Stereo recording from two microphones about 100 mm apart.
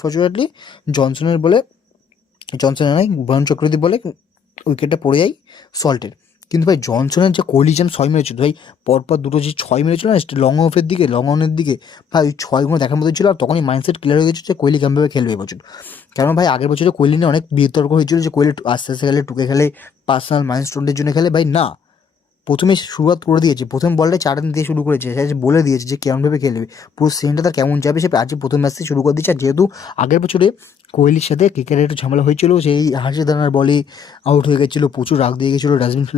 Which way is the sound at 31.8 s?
70° left (ahead or behind).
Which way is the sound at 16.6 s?
70° left (ahead or behind).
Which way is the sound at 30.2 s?
65° left (ahead or behind).